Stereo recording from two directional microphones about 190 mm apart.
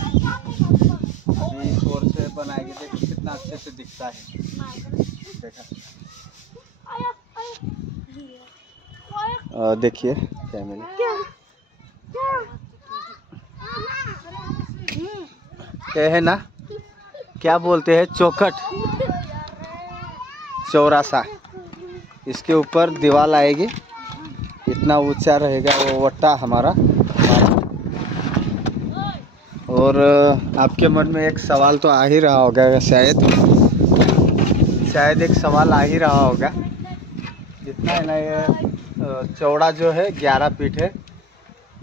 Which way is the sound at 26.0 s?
15° right (ahead or behind).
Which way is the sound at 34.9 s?
Centre (ahead or behind).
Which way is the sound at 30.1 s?
20° right (ahead or behind).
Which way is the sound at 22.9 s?
5° left (ahead or behind).